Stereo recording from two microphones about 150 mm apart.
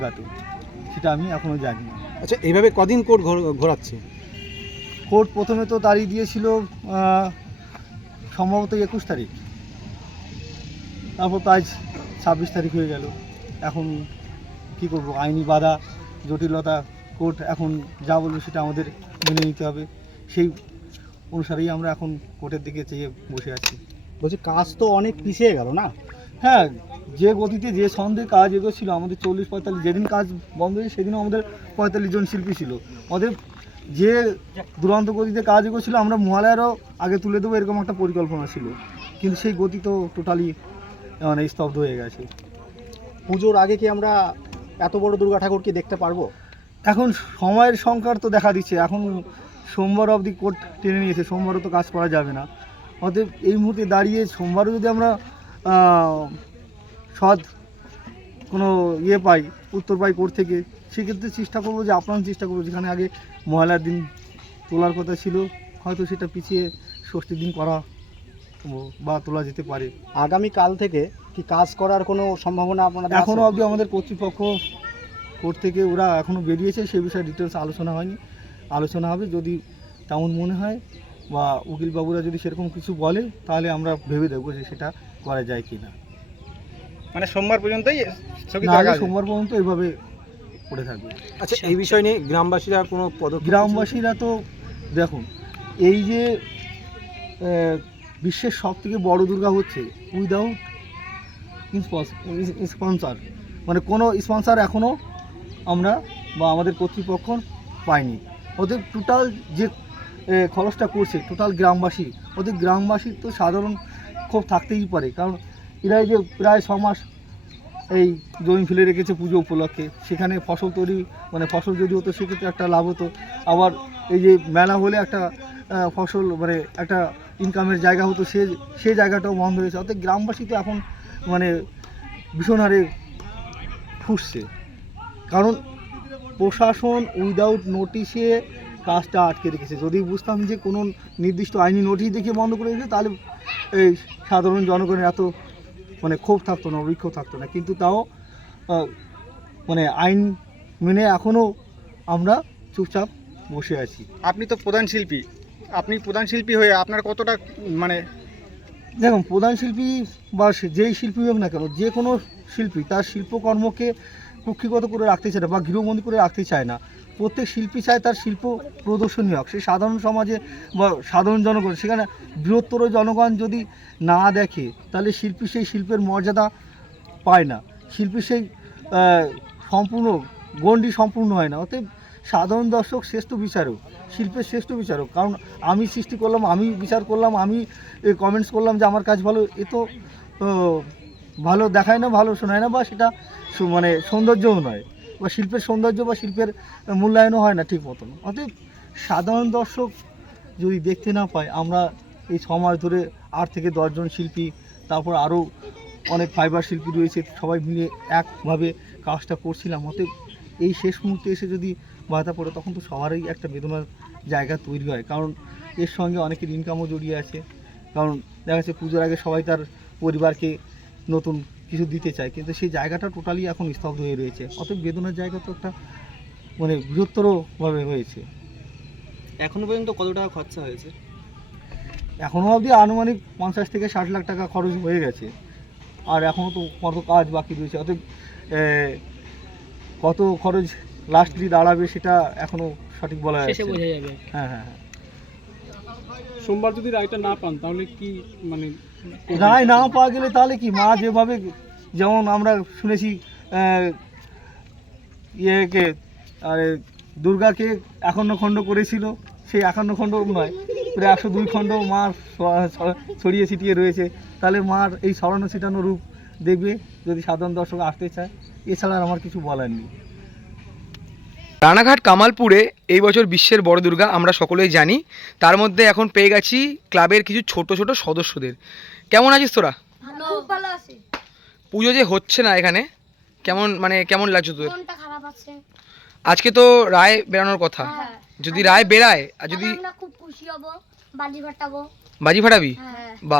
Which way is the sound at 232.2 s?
10° right (ahead or behind).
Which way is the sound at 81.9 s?
20° right (ahead or behind).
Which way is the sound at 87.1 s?
20° right (ahead or behind).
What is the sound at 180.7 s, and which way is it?
A man's voice, 35° right (ahead or behind).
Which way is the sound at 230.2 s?
90° right.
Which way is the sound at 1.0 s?
30° right (ahead or behind).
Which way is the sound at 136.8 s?
20° right (ahead or behind).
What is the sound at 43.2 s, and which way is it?
Speech, 60° left (ahead or behind).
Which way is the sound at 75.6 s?
30° right (ahead or behind).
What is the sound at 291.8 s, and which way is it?
Speech, 5° right (ahead or behind).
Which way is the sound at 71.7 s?
55° left (ahead or behind).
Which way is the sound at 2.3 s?
55° left (ahead or behind).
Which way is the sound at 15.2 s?
35° right (ahead or behind).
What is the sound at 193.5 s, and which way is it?
A man's voice, 25° right (ahead or behind).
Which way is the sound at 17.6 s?
30° right (ahead or behind).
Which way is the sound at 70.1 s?
60° left (ahead or behind).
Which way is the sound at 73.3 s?
35° right (ahead or behind).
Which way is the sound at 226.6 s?
30° right (ahead or behind).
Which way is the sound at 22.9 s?
30° right (ahead or behind).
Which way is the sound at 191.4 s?
20° right (ahead or behind).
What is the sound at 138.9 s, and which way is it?
Speech, 30° right (ahead or behind).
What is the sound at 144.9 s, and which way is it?
Speech, 25° right (ahead or behind).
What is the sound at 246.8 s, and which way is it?
Speech, 75° left (ahead or behind).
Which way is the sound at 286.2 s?
10° right (ahead or behind).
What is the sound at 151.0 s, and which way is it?
Speech, 30° right (ahead or behind).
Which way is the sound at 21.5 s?
30° right (ahead or behind).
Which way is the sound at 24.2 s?
65° left (ahead or behind).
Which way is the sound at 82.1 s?
30° right (ahead or behind).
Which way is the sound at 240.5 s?
35° right (ahead or behind).